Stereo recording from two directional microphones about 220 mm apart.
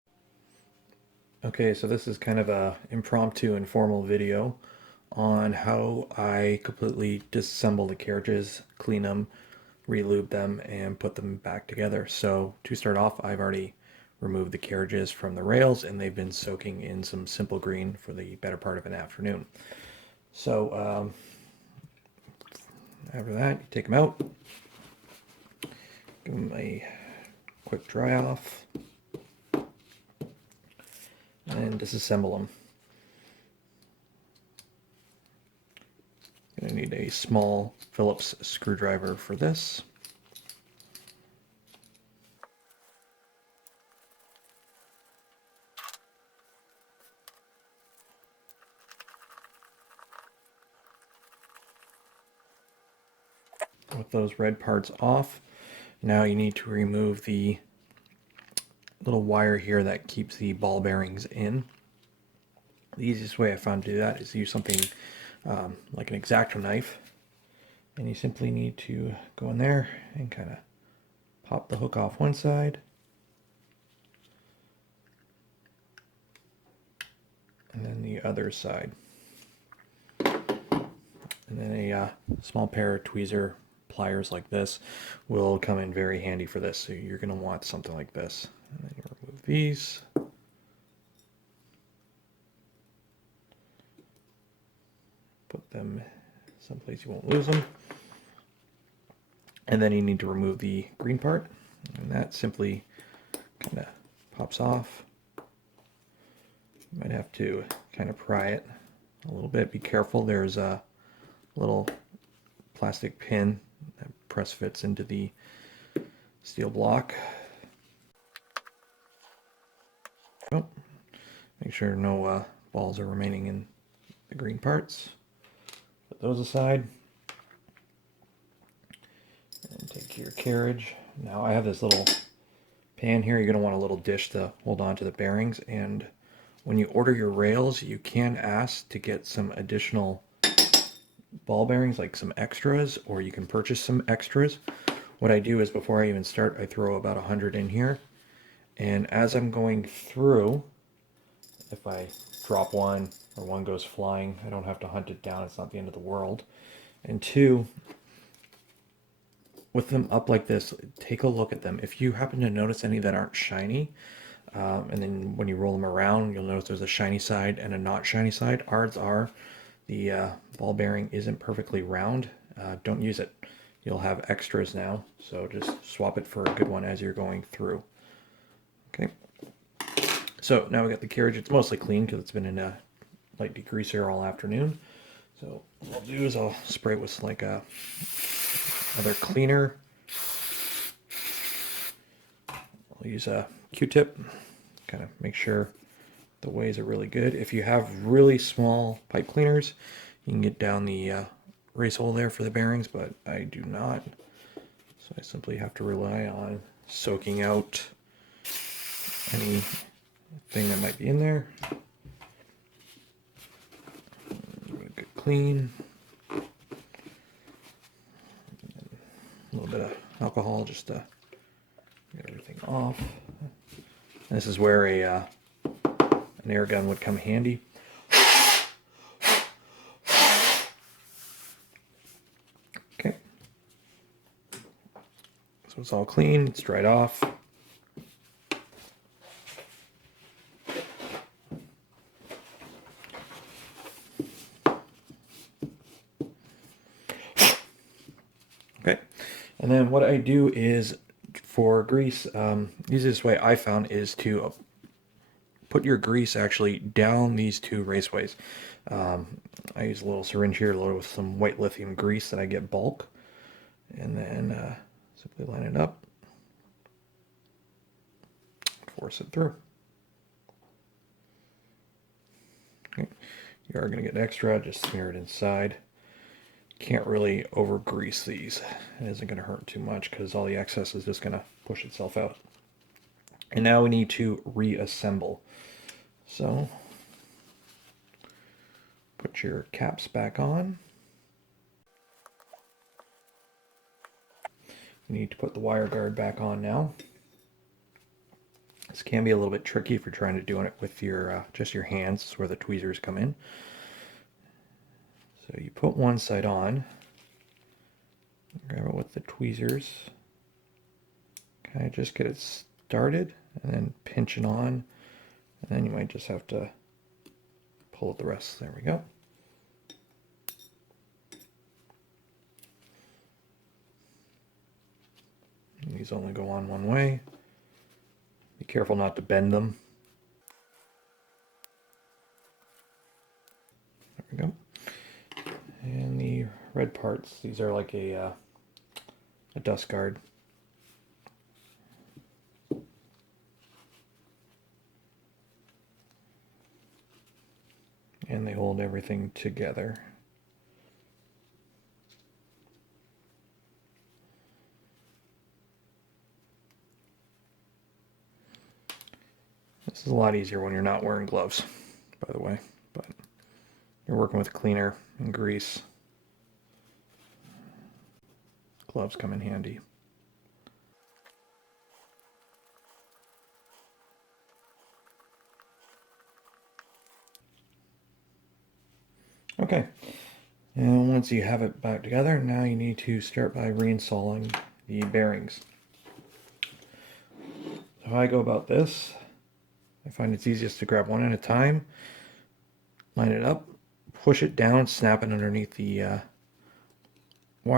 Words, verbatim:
Okay, so this is kind of a impromptu, informal video on how I completely disassemble the carriages, clean them, re-lube them, and put them back together. So to start off, I've already removed the carriages from the rails, and they've been soaking in some Simple Green for the better part of an afternoon. So um, after that, you take them out, give them a quick dry off, and disassemble them. Going to need a small Phillips screwdriver for this. With those red parts off, now you need to remove the little wire here that keeps the ball bearings in. The easiest way I found to do that is to use something um, like an X-Acto knife, and you simply need to go in there and kind of pop the hook off one side and then the other side, and then a uh, small pair of tweezer pliers like this will come in very handy for this. So you're going to want something like this. And then you remove these. Put them someplace you won't lose them. And then you need to remove the green part. And that simply kind of pops off. You might have to kind of pry it a little bit. Be careful. There's a little plastic pin that press fits into the steel block. Oh, make sure no uh, balls are remaining in the green parts. Put those aside. And take your carriage. Now I have this little pan here. You're going to want a little dish to hold on to the bearings. And when you order your rails, you can ask to get some additional ball bearings, like some extras, or you can purchase some extras. What I do is before I even start, I throw about a hundred in here. And as I'm going through, if I drop one or one goes flying, I don't have to hunt it down. It's not the end of the world. And two, with them up like this, take a look at them. If you happen to notice any that aren't shiny, um, and then when you roll them around, you'll notice there's a shiny side and a not shiny side. Odds are the uh, ball bearing isn't perfectly round. Uh, don't use it. You'll have extras now, so just swap it for a good one as you're going through. Okay, so now we got the carriage. It's mostly clean because it's been in a light degreaser all afternoon. So what I'll do is I'll spray it with like a another cleaner. I'll use a Q-tip, kind of make sure the ways are really good. If you have really small pipe cleaners, you can get down the uh, race hole there for the bearings, but I do not. So I simply have to rely on soaking out anything that might be in there. Get clean. A little bit of alcohol just to get everything off. And this is where a uh, an air gun would come handy. Okay. So it's all clean, it's dried off. Okay, and then what I do is for grease, um, easiest way I found is to put your grease actually down these two raceways. Um, I use a little syringe here loaded with some white lithium grease that I get bulk, and then uh, simply line it up, force it through. Okay. You are going to get extra, just smear it inside. Can't really over grease these. It isn't going to hurt too much because all the excess is just going to push itself out. And now we need to reassemble. So put your caps back on. You need to put the wire guard back on now. This can be a little bit tricky if you're trying to do it with your uh, just your hands. This is where the tweezers come in. So you put one side on, grab it with the tweezers, kind of just get it started, and then pinch it on, and then you might just have to pull it the rest. There we go. And these only go on one way. Be careful not to bend them. There we go. And the red parts, these are like a, uh, a dust guard. And they hold everything together. This is a lot easier when you're not wearing gloves, by the way, but you're working with cleaner and grease. Gloves come in handy. Okay, and once you have it back together, now you need to start by reinstalling the bearings. How I go about this, I find it's easiest to grab one at a time, line it up, push it down, snap it underneath the uh,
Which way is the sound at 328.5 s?
40° right (ahead or behind).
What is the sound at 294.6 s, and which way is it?
Speech, 35° right (ahead or behind).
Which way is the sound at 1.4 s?
40° right (ahead or behind).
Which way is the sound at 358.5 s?
40° right (ahead or behind).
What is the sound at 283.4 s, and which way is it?
Speech, 40° right (ahead or behind).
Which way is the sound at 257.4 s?
45° right (ahead or behind).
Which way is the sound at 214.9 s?
45° right (ahead or behind).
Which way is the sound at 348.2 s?
40° right (ahead or behind).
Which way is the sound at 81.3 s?
40° right (ahead or behind).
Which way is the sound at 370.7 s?
40° right (ahead or behind).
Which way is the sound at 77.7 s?
40° right (ahead or behind).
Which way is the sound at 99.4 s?
40° right (ahead or behind).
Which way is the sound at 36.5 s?
40° right (ahead or behind).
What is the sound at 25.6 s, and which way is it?
Tick-tock, 40° right (ahead or behind).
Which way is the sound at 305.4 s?
40° right (ahead or behind).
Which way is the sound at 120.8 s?
35° right (ahead or behind).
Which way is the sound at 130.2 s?
30° right (ahead or behind).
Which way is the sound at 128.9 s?
35° right (ahead or behind).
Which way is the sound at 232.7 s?
40° right (ahead or behind).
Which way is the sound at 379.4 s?
35° right (ahead or behind).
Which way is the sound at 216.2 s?
Centre (ahead or behind).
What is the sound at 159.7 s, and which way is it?
Speech, 40° right (ahead or behind).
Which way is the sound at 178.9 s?
40° right (ahead or behind).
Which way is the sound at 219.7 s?
40° right (ahead or behind).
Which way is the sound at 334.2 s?
40° right (ahead or behind).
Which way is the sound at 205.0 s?
40° right (ahead or behind).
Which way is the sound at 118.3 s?
5° left (ahead or behind).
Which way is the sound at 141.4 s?
30° right (ahead or behind).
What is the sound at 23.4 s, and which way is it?
Speech, 40° right (ahead or behind).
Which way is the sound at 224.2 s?
40° right (ahead or behind).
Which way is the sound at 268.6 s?
40° right (ahead or behind).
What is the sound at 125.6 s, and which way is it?
Camera, 35° right (ahead or behind).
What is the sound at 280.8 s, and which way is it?
Speech, 40° right (ahead or behind).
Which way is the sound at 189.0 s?
45° right (ahead or behind).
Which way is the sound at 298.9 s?
35° right (ahead or behind).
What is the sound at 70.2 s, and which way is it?
Speech, 40° right (ahead or behind).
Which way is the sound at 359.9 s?
40° right (ahead or behind).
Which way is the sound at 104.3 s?
40° right (ahead or behind).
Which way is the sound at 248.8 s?
40° right (ahead or behind).